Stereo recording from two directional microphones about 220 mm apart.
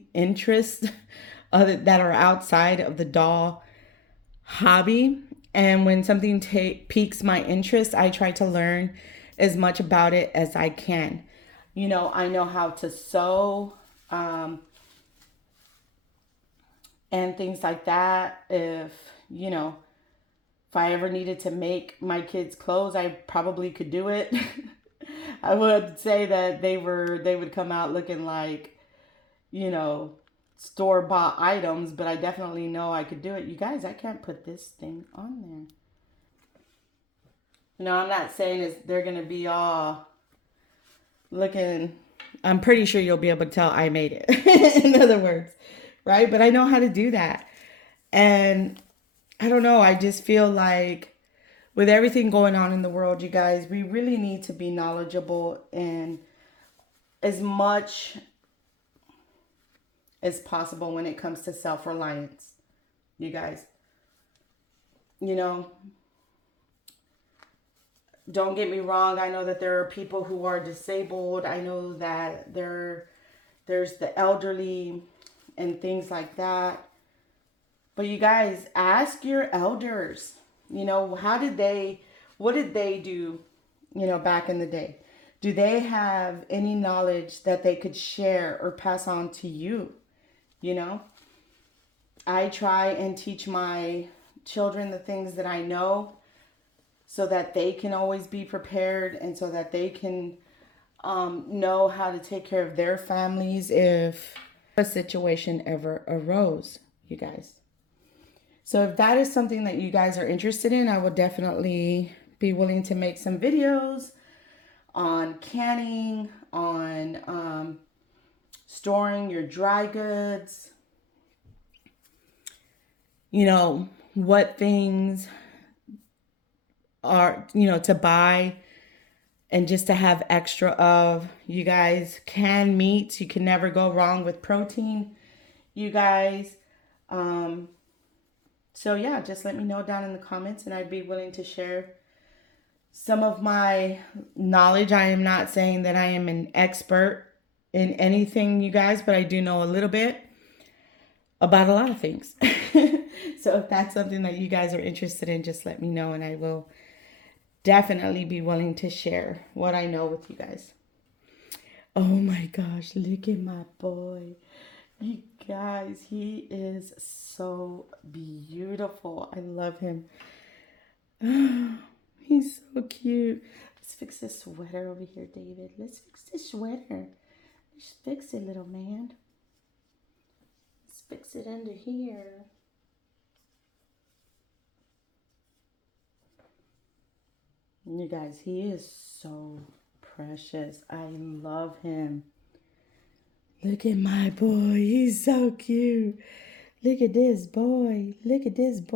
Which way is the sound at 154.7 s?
50° left (ahead or behind).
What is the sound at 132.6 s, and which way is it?
Speech, 55° left (ahead or behind).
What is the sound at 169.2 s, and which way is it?
Speech, 35° left (ahead or behind).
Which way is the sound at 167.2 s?
20° left (ahead or behind).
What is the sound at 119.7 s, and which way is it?
Speech, 10° left (ahead or behind).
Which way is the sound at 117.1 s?
25° left (ahead or behind).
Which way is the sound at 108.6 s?
40° left (ahead or behind).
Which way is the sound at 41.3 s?
35° left (ahead or behind).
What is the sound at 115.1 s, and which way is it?
Speech, 10° left (ahead or behind).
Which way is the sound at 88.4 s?
30° left (ahead or behind).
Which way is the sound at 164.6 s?
25° left (ahead or behind).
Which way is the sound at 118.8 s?
25° left (ahead or behind).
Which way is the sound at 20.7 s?
25° left (ahead or behind).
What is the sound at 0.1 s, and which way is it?
A woman's voice, 50° left (ahead or behind).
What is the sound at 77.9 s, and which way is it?
Speech, 25° left (ahead or behind).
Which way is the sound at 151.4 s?
50° left (ahead or behind).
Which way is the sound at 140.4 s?
10° left (ahead or behind).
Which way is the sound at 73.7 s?
10° left (ahead or behind).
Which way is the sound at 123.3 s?
50° left (ahead or behind).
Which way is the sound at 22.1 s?
20° left (ahead or behind).